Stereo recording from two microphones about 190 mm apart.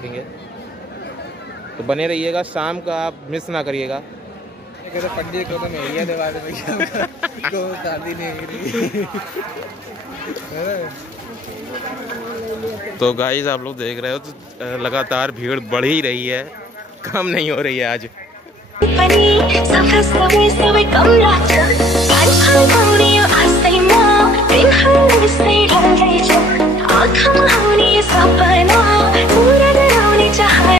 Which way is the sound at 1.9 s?
5° right (ahead or behind).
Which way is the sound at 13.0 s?
10° left (ahead or behind).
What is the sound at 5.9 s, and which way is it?
Speech, 45° left (ahead or behind).